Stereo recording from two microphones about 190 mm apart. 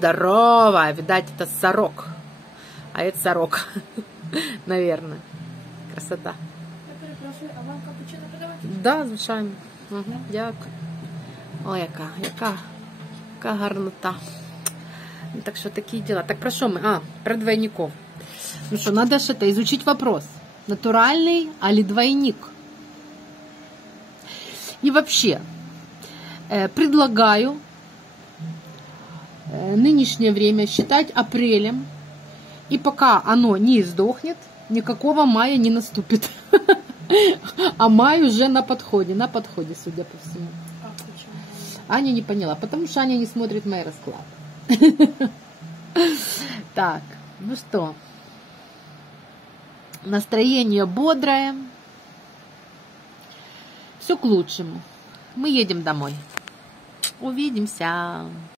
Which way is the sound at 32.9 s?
20° right (ahead or behind).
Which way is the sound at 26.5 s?
10° right (ahead or behind).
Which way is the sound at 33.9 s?
15° left (ahead or behind).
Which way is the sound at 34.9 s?
5° right (ahead or behind).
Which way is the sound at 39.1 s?
30° right (ahead or behind).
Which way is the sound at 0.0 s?
Centre (ahead or behind).